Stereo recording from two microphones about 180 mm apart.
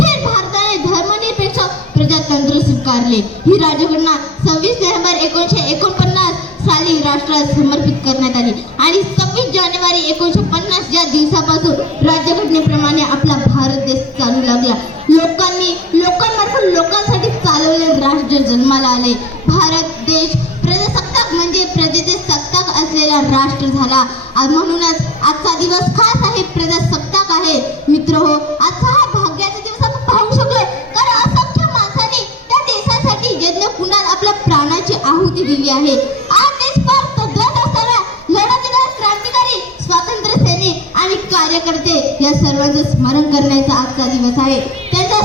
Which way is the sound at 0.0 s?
35° left (ahead or behind).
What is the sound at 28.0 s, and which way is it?
Music, 40° left (ahead or behind).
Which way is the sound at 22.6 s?
35° left (ahead or behind).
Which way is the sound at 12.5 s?
40° left (ahead or behind).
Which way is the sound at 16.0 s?
35° left (ahead or behind).